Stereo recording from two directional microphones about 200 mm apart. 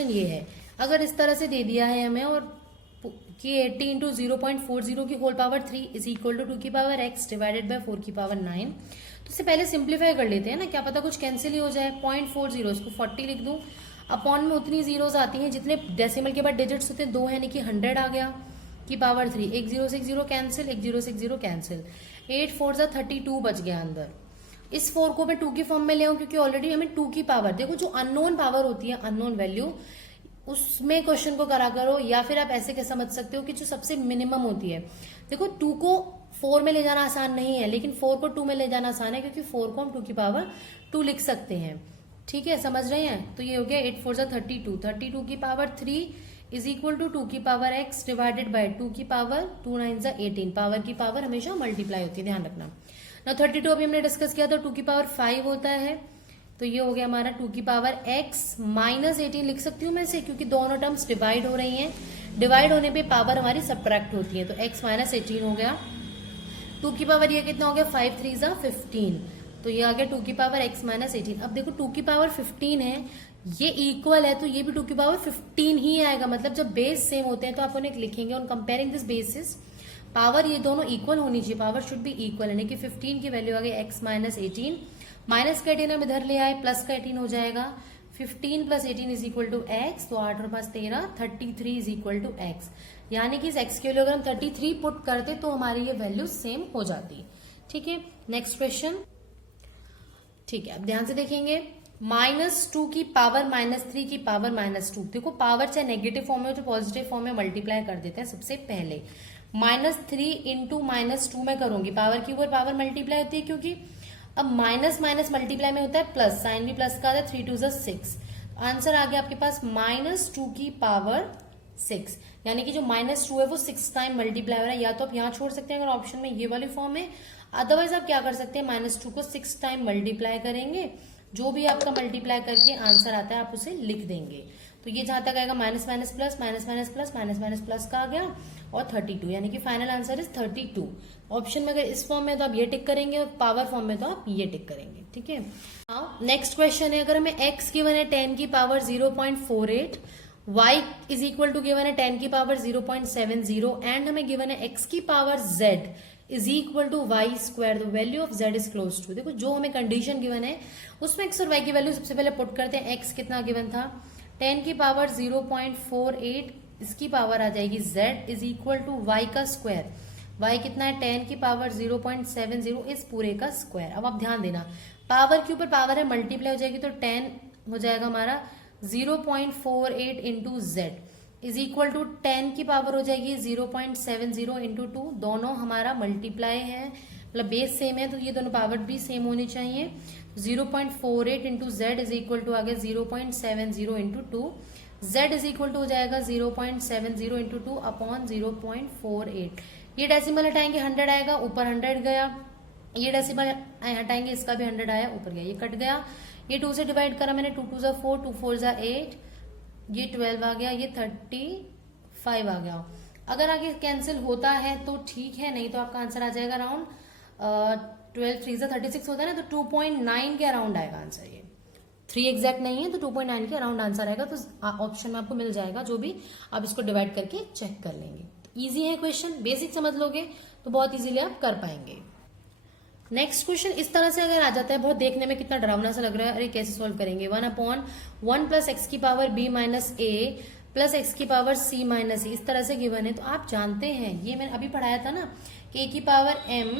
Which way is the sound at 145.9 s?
30° right (ahead or behind).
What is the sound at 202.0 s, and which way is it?
A woman's voice, 45° right (ahead or behind).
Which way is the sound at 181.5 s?
45° right (ahead or behind).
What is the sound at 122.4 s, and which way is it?
A woman's voice, 35° right (ahead or behind).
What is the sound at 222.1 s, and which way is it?
A woman's voice, 30° right (ahead or behind).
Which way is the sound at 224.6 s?
20° right (ahead or behind).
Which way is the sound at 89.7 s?
45° right (ahead or behind).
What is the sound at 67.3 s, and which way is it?
A woman's voice, 40° right (ahead or behind).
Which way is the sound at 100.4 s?
35° right (ahead or behind).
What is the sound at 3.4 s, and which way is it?
A woman's voice, 40° right (ahead or behind).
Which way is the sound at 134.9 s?
40° right (ahead or behind).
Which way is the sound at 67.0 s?
45° right (ahead or behind).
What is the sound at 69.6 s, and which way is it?
A woman's voice, 45° right (ahead or behind).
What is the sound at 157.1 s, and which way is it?
A woman's voice, 35° right (ahead or behind).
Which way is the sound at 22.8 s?
45° right (ahead or behind).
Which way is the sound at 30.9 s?
40° right (ahead or behind).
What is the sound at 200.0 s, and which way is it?
A woman's voice, 45° right (ahead or behind).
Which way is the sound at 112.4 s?
40° right (ahead or behind).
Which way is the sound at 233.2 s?
40° right (ahead or behind).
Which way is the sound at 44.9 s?
45° right (ahead or behind).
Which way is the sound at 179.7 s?
45° right (ahead or behind).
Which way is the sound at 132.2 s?
40° right (ahead or behind).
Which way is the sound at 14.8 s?
45° right (ahead or behind).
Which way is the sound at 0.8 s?
40° right (ahead or behind).